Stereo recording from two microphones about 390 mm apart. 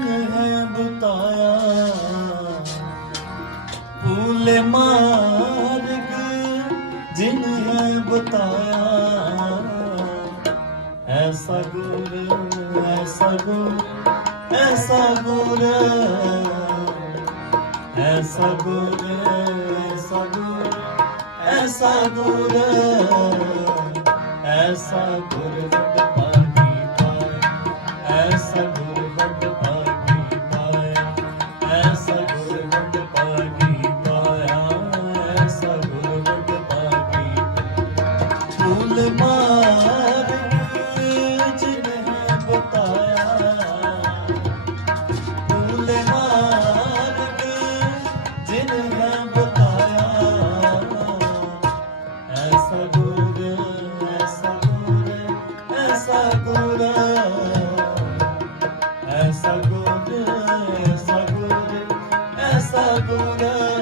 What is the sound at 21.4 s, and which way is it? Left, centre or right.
Music, right.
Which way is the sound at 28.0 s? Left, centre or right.
Right.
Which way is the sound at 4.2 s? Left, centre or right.
Right.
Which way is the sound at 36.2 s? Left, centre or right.
Right.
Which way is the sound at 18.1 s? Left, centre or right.
Right.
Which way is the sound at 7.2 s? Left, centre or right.
Right.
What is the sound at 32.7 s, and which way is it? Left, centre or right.
Music, right.